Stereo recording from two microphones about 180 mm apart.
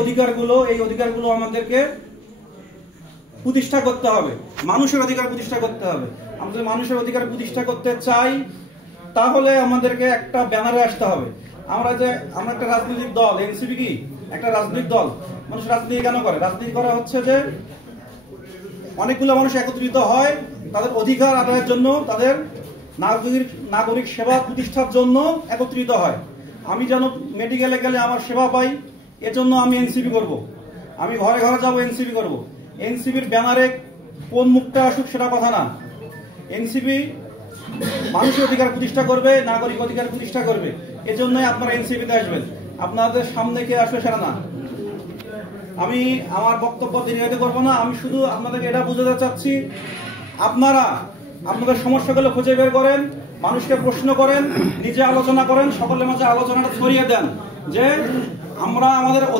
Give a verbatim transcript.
অধিকারগুলো এই অধিকারগুলো আমাদেরকে প্রতিষ্ঠা করতে হবে, মানুষের অধিকার প্রতিষ্ঠা করতে হবে। আমরা যদি মানুষের অধিকার প্রতিষ্ঠা করতে চাই তাহলে আমাদেরকে একটা ব্যানারে আসতে হবে। আমরা যে আমরা একটা রাজনৈতিক দল, এনসিপি কি একটা রাজনৈতিক দল। মানুষ রাজনীতি কেন করে? রাজনীতি করা হচ্ছে যে অনেকগুলো মানুষ একত্রিত হয় তাদের অধিকার আদায়ের জন্য, তাদের নাগরিক নাগরিক সেবা প্রতিষ্ঠার জন্য একত্রিত হয়। আমি যেন মেডিকেলে গেলে আমার সেবা পাই এজন্য আমি এনসিপি করব, আমি ঘরে ঘরে যাবো এনসিপি করব। এনসিপির ব্যানারে কোন মুখটা আসুক সেটা কথা না। এনসিপি মানুষের অধিকার প্রতিষ্ঠা করবে, নাগরিক অধিকার প্রতিষ্ঠা করবে, এজন্যই আপনারা এনসিপিতে আসবেন। আপনাদের সামনে কে আসবে সেটা না। আমি আমার বক্তব্য দীর্ঘায়িত করবো না, আমি শুধু আপনাদেরকে এটা বুঝাতে চাচ্ছি আপনারা আপনাদের সমস্যাগুলো খুঁজে বের করেন, মানুষকে প্রশ্ন করেন, নিজে আলোচনা করেন, সকলের মাঝে আলোচনাটা ছড়িয়ে দেন যে আমরা আমাদের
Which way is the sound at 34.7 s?
20° left (ahead or behind).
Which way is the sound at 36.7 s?
25° left (ahead or behind).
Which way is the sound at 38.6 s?
25° left (ahead or behind).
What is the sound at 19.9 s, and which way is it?
A man's voice, 20° left (ahead or behind).